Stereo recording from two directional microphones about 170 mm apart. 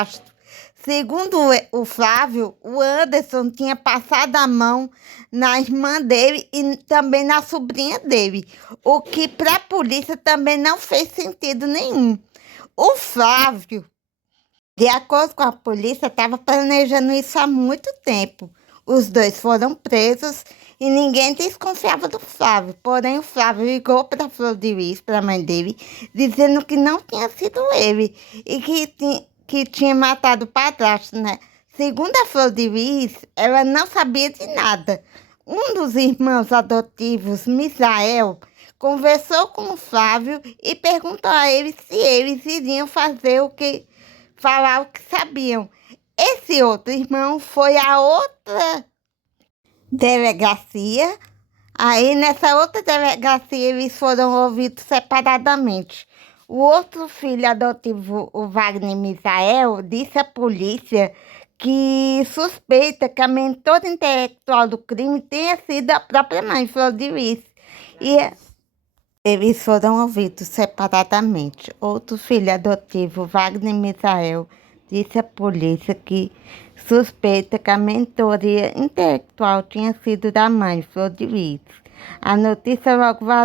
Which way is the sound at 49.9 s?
20° right (ahead or behind).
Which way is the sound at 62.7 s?
10° right (ahead or behind).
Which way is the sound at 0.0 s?
20° right (ahead or behind).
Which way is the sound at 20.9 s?
15° right (ahead or behind).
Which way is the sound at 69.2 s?
20° right (ahead or behind).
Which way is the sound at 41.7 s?
15° right (ahead or behind).